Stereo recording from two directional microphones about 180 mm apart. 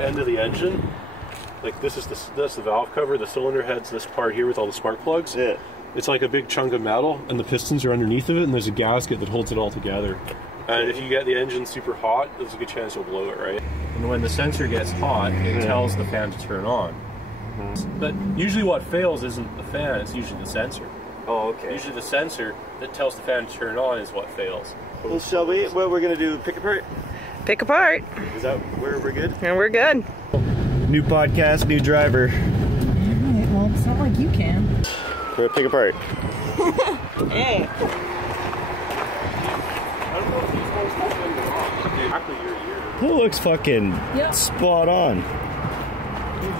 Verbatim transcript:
end of the engine, like this is the, that's the valve cover, the cylinder head's this part here with all the spark plugs. Yeah. It's like a big chunk of metal, and the pistons are underneath of it, and there's a gasket that holds it all together. And if you get the engine super hot, there's a good chance you'll blow it, right? And when the sensor gets hot, it yeah. tells the fan to turn on. Mm-hmm. But usually what fails isn't the fan, it's usually the sensor. Oh, okay. Usually the sensor that tells the fan to turn on is what fails. Well, shall we? What we're going to do, pick apart? Pick apart. Is that where we're good? And we're good. New podcast, new driver. Alright, well, it's not like you can. We're going to pick apart. Hey. I don't know if these ones will bend or not. Exactly your ear. It looks fucking yep. spot on.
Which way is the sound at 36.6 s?
15° right (ahead or behind).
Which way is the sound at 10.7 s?
5° left (ahead or behind).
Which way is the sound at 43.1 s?
50° left (ahead or behind).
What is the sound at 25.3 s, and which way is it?
Speech, 15° right (ahead or behind).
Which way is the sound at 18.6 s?
10° left (ahead or behind).